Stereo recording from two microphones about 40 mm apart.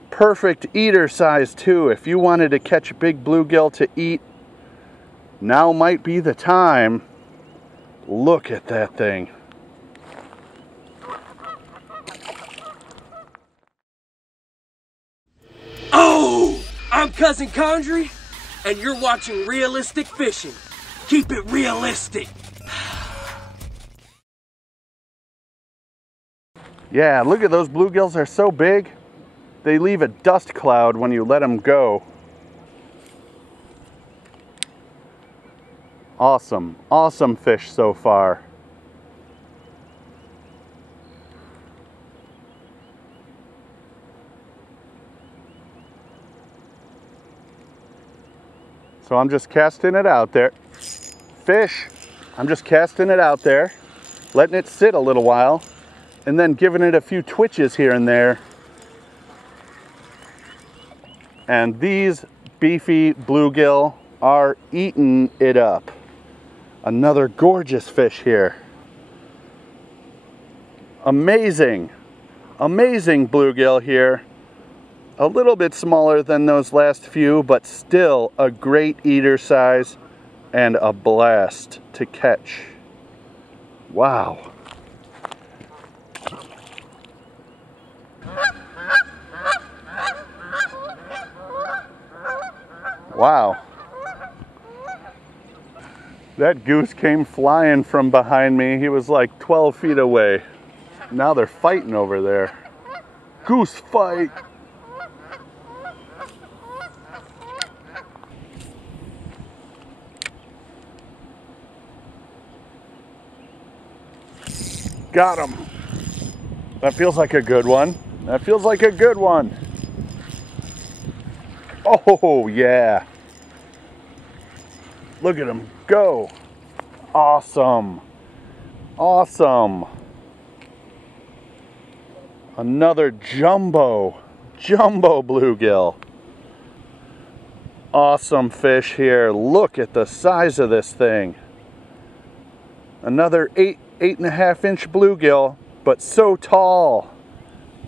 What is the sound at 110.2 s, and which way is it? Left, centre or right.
Vehicle, centre.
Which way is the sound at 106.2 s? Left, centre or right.
Centre.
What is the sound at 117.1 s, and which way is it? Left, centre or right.
Speech, centre.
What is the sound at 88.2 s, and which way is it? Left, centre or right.
Goose, left.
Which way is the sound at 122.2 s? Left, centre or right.
Centre.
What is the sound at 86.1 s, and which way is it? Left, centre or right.
Rowboat, centre.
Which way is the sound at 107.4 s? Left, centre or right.
Centre.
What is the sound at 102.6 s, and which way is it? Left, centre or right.
Honk, centre.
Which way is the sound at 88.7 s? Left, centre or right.
Centre.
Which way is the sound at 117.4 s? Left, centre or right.
Right.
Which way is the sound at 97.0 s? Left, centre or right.
Centre.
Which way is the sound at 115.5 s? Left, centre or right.
Right.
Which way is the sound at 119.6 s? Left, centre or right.
Right.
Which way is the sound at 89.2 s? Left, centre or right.
Centre.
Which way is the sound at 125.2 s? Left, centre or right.
Centre.